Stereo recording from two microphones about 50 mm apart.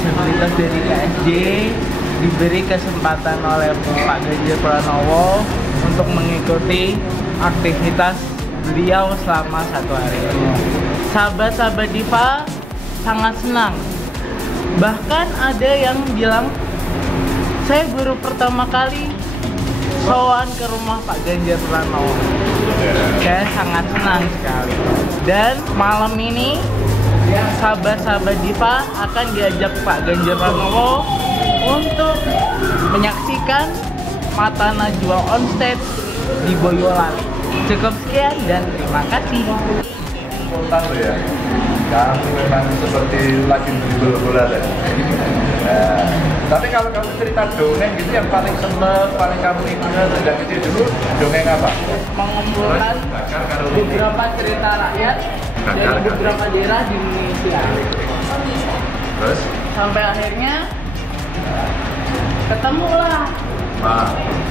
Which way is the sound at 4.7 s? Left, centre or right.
Centre.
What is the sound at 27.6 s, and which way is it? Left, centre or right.
Speech, centre.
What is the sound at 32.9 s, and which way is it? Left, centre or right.
Speech, centre.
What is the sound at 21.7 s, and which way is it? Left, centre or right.
Music, centre.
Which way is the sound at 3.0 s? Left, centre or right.
Centre.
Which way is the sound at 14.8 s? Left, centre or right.
Centre.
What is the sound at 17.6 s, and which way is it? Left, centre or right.
Speech, centre.